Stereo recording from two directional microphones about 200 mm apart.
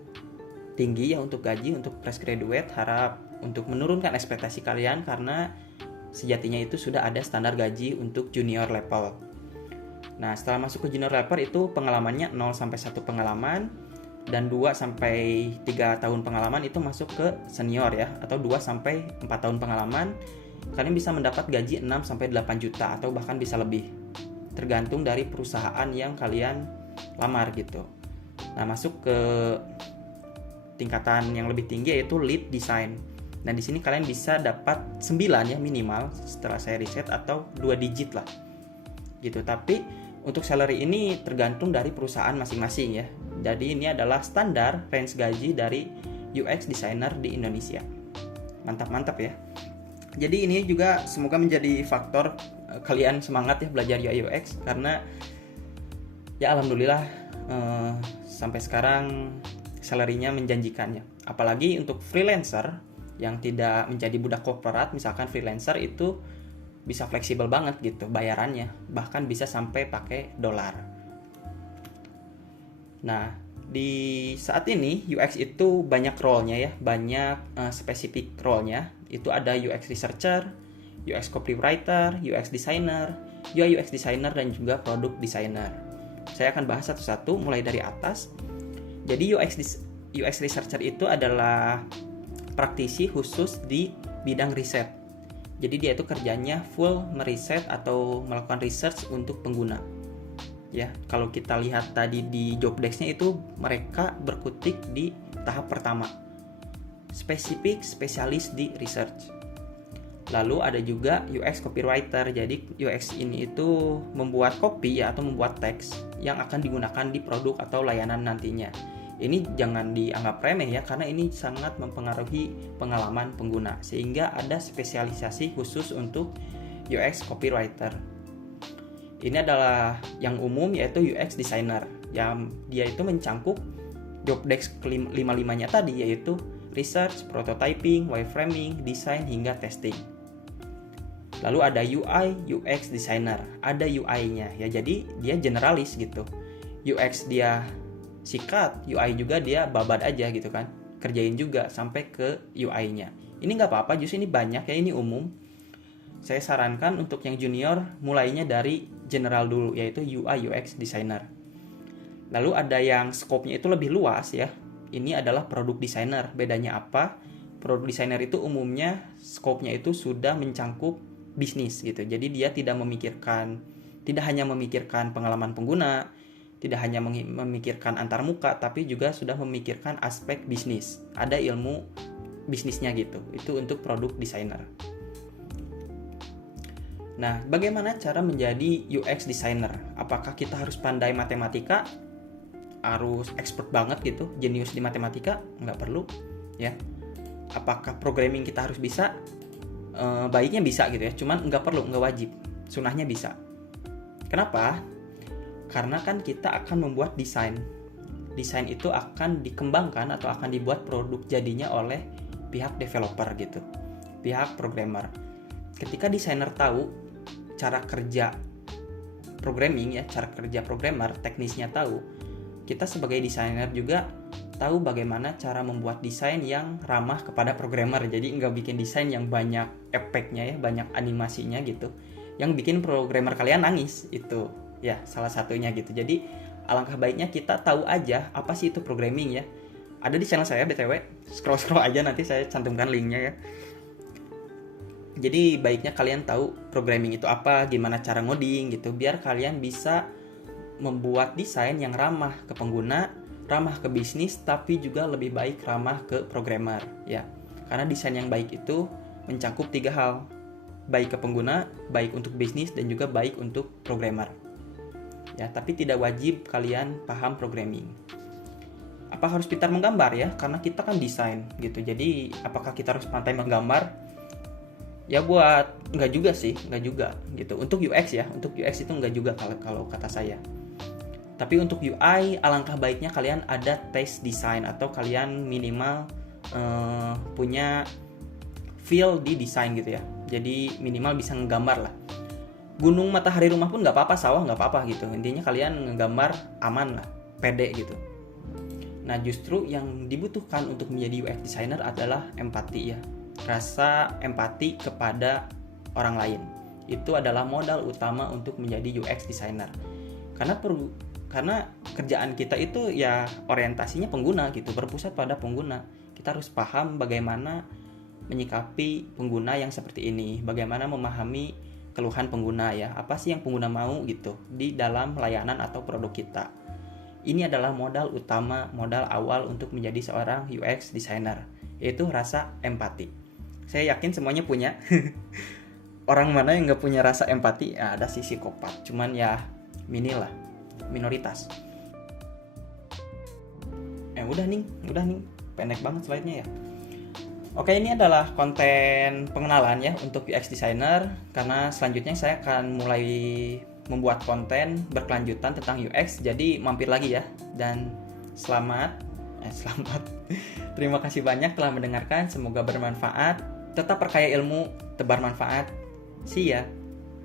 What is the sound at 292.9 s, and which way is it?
Speech, 40° left (ahead or behind).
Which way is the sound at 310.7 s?
40° left (ahead or behind).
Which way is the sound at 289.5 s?
45° left (ahead or behind).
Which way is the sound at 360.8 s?
40° left (ahead or behind).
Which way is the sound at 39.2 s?
45° left (ahead or behind).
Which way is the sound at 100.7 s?
45° left (ahead or behind).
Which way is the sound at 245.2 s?
45° left (ahead or behind).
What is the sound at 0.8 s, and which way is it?
Speech, 45° left (ahead or behind).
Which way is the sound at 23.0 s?
40° left (ahead or behind).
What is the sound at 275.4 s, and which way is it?
Speech, 40° left (ahead or behind).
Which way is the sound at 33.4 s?
45° left (ahead or behind).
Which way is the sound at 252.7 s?
40° left (ahead or behind).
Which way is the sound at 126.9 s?
40° left (ahead or behind).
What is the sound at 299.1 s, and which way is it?
Speech, 40° left (ahead or behind).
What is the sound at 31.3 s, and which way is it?
Speech, 45° left (ahead or behind).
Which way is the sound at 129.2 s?
40° left (ahead or behind).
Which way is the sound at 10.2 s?
45° left (ahead or behind).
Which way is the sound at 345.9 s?
40° left (ahead or behind).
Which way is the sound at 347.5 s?
30° left (ahead or behind).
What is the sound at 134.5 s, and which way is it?
Speech, 45° left (ahead or behind).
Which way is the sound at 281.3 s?
45° left (ahead or behind).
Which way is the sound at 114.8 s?
45° left (ahead or behind).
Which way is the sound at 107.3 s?
50° left (ahead or behind).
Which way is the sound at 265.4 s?
40° left (ahead or behind).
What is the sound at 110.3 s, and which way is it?
Speech, 45° left (ahead or behind).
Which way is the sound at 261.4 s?
45° left (ahead or behind).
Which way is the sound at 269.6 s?
45° left (ahead or behind).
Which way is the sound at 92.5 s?
45° left (ahead or behind).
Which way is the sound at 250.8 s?
40° left (ahead or behind).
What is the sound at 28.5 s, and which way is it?
Speech, 40° left (ahead or behind).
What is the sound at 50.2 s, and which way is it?
Speech, 55° left (ahead or behind).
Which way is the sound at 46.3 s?
45° left (ahead or behind).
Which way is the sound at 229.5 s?
45° left (ahead or behind).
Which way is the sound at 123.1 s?
40° left (ahead or behind).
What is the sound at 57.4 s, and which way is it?
Speech, 40° left (ahead or behind).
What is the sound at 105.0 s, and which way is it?
Speech, 45° left (ahead or behind).